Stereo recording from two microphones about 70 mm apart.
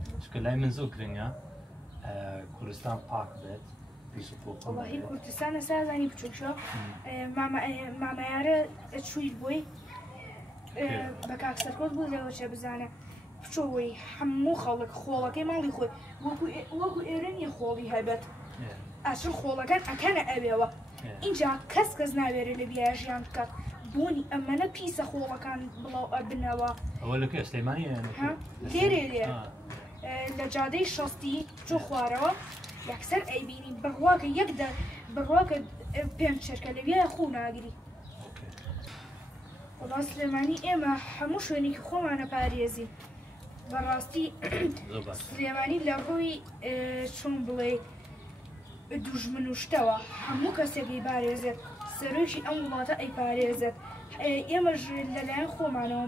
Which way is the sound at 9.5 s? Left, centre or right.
Centre.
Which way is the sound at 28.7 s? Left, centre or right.
Centre.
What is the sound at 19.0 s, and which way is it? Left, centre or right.
A woman's voice, centre.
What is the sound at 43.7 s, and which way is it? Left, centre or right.
A woman's voice, centre.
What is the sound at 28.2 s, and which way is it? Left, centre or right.
A woman's voice, centre.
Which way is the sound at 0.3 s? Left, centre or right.
Centre.